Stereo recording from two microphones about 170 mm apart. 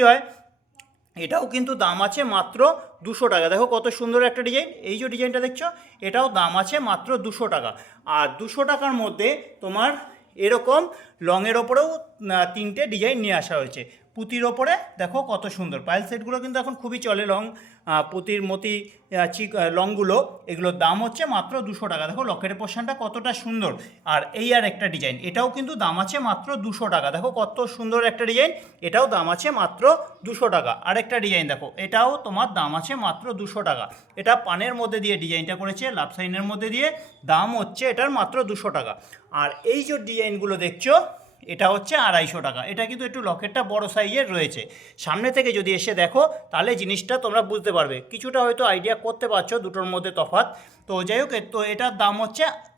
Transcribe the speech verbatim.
হয়, এটাও কিন্তু দাম আছে মাত্র দুশো টাকা। দেখো কত সুন্দর একটা ডিজাইন, এই যে ডিজাইনটা দেখছো এটাও দাম আছে মাত্র দুশো টাকা। আর দুশো টাকার মধ্যে তোমার এরকম লংয়ের ওপরেও তিনটে ডিজাইন নিয়ে আসা হয়েছে। পুঁতির ওপরে দেখো কত সুন্দর, পায়েল সেটগুলো কিন্তু এখন খুবই চলে, লং পুঁতির মতি চিক লংগুলো, এগুলোর দাম হচ্ছে মাত্র দুশো টাকা। দেখো লকেটের পোর্শনটা কতটা সুন্দর। আর এই আর একটা ডিজাইন, এটাও কিন্তু দাম আছে মাত্র দুশো টাকা। দেখো কত সুন্দর একটা ডিজাইন, এটাও দাম আছে মাত্র দুশো টাকা। আরেকটা ডিজাইন দেখো, এটাও তোমার দাম আছে মাত্র দুশো টাকা। এটা পানের মধ্যে দিয়ে ডিজাইনটা করেছে, লাভ সাইনের মধ্যে দিয়ে, দাম হচ্ছে এটার মাত্র দুশো টাকা। আর এই যে ডিজাইনগুলো দেখছো এটা হচ্ছে আড়াইশো টাকা। এটা কিন্তু একটু লকেটটা বড় সাইজের রয়েছে। সামনে থেকে যদি এসে দেখো তাহলে জিনিসটা তোমরা বুঝতে পারবে, কিছুটা হয়তো আইডিয়া করতে পারছো দুটোর মধ্যে তফাৎ। তো যাই হোক, তো এটার দাম হচ্ছে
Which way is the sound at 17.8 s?
10° right (ahead or behind).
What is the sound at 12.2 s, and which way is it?
Speech, 10° right (ahead or behind).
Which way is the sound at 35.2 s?
5° left (ahead or behind).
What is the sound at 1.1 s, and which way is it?
Speech, centre (ahead or behind).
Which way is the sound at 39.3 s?
15° right (ahead or behind).